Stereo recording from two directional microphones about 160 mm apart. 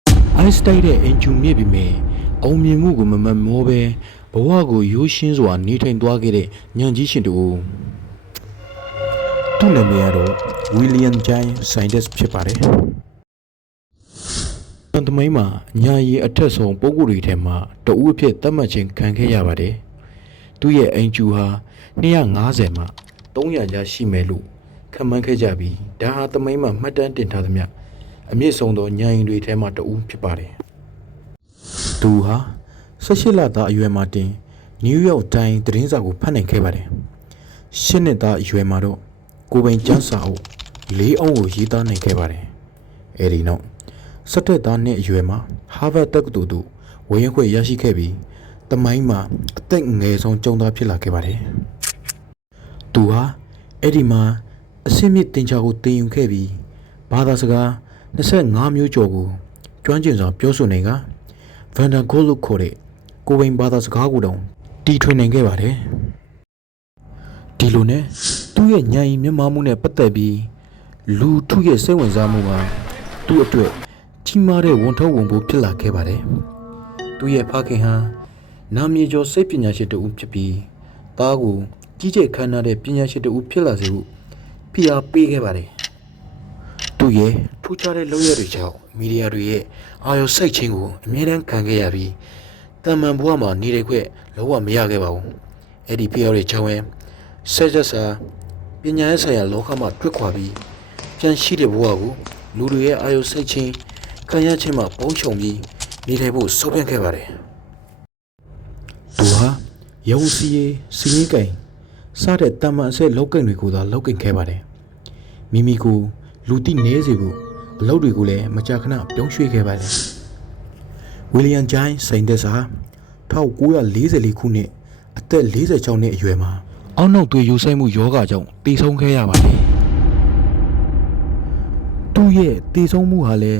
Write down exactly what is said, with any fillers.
အိုင်းစတိုက်တဲ့အင်ဂျူမြစ်ပေမဲ့အောင်မြင်မှုကိုမမမောပဲဘဝကိုရိုးရှင်းစွာနေထိုင်သွားခဲ့တဲ့ညံကြီးရှင်တူသူ့နာမည်ကတော့ဝီလီယမ်ဂျိုင်းဆိုင်ဒက်စ်ဖြစ်ပါတယ်တန်တမိုင်းမှာညာရီအထက်ဆုံးပုဂ္ဂိုလ်တွေထဲမှာတဦးအဖြစ်သတ်မှတ်ခြင်းခံခဲ့ရပါတယ်သူ့ရဲ့အင်ဂျူဟာနှစ်ရာငါးဆယ်မှသုံးရာကြားရှိမယ်လို့ခန့်မှန်းခဲ့ကြပြီးဒါဟာတမိုင်းမှာမှတ်တမ်းတင်ထားသမျှအမြင့်ဆုံးသောညာရင်တွေထဲမှာတဦးဖြစ်ပါတယ်သူဟာဆယ့်ရှစ်လသားအရွယ်မှာတင်နယူးယောက်တိုင်းသတင်းစာကိုဖတ်နိုင်ခဲ့ပါတယ်ရှစ်နှစ်သားအရွယ်မှာတော့ကိုပိုင်ကျန်းစာအုပ်လေးအုပ်ကိုရေးသားနိုင်ခဲ့ပါတယ်အဲဒီနောက်ဆယ့်တစ်သားနှစ်အရွယ်မှာဟာဗတ်တက္ကသိုလ်သို့ဝင်ရောက်ခွင့်ရရှိခဲ့ပြီးတမိုင်းမှာအသက်ငယ်ဆုံးကျောင်းသားဖြစ်လာခဲ့ပါတယ်သူဟာအဲ့ဒီမှာအဆင့်မြင့်တင်ချာကိုတင်ယူခဲ့ပြီးဘာသာစကားနှစ်ဆယ့်ငါးမျိုးကျော်ကိုကျွမ်းကျင်စွာပြောဆိုနိုင်ကဗန်ဒါဂိုလို့ခေါ်တဲ့ကိုပိုင်ဘာသာစကားကိုတောင်တီထွင်နိုင်ခဲ့ပါတယ်ဒီလိုနဲ့သူ့ရဲ့ဉာဏ်ရည်မျက်မှောက်မှုနဲ့ပတ်သက်ပြီးလူထုရဲ့စိတ်ဝင်စားမှုကသူ့အတွက်ကြီးမားတဲ့ဝန်ထုပ်ဝန်ပိုးဖြစ်လာခဲ့ပါတယ်သူ့ရဲ့ဖခင်ဟာနာမည်ကျော်စိတ်ပညာရှိတဦးဖြစ်ပြီးသားကိုကြီးကျယ်ခမ်းနားတဲ့ပညာရှိတဦးဖြစ်လာစေဖို့ဖိအားပေးခဲ့ပါတယ်သူ့ရဲ့ထူးခြားတဲ့လုပ်ရတွေကြောင့်မီဒီယာတွေရဲ့အာရုံစိုက်ခြင်းကိုအမြဲတမ်းခံခဲ့ရပြီးတမန်ဘဝမှာနေတဲ့ခွင့်လုံးဝမရခဲ့ပါဘူးအဲ့ဒီဖိအားတွေကြောင့်ဆက်ဆက်စာပညာရေးဆိုင်ရာလောကမှာထွက်ခွာပြီးပြန်ရှိတဲ့ဘဝကိုလူတွေရဲ့အာရုံစိုက်ခြင်းခံရခြင်းမှာပုံချုံပြီးနေထိုင်ဖို့ဆုံးဖြတ်ခဲ့ပါတယ်သူဟာရုံစီရေးစီးရင်ကင်စားတဲ့တမန်အစဲလောက်ကင်တွေကိုသာလောက်ကင်ခဲ့ပါတယ်မိမိကိုလူတိနေစေဖို့အလုပ်တွေကိုလည်းမကြာခဏပြောင်းရွှေ့ခဲ့ပါတယ်ဝီလီယမ်ဂျိုင်းဆိုင်ဒက်စာ၁၉၄၄ခုနှစ်အသက်၄၆နှစ်အရွယ်မှာအောက်နောက်သွေးယိုစိမ့်မှုယောဂကြောင့်တည်ဆုံးခဲ့ရပါတယ်သူ့ရဲ့တည်ဆုံးမှုဟာလည်း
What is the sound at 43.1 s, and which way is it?
Speech, 30° right (ahead or behind).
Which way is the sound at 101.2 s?
35° right (ahead or behind).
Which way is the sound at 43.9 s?
35° right (ahead or behind).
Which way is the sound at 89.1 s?
40° right (ahead or behind).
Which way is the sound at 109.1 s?
Centre (ahead or behind).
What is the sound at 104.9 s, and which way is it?
Speech, centre (ahead or behind).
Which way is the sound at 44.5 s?
35° right (ahead or behind).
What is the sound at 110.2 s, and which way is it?
Speech, centre (ahead or behind).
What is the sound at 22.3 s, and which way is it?
A man's voice, 40° right (ahead or behind).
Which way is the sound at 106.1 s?
30° right (ahead or behind).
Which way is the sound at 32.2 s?
40° right (ahead or behind).